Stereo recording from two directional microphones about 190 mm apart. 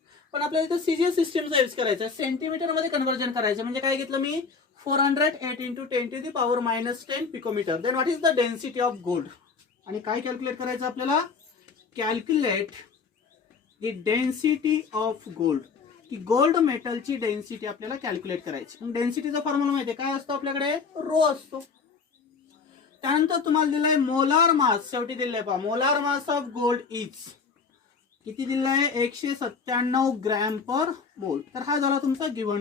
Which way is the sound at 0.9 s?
25° right (ahead or behind).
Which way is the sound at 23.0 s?
25° right (ahead or behind).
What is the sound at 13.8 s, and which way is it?
A woman's voice, 20° right (ahead or behind).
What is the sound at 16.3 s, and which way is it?
A man's voice, 20° right (ahead or behind).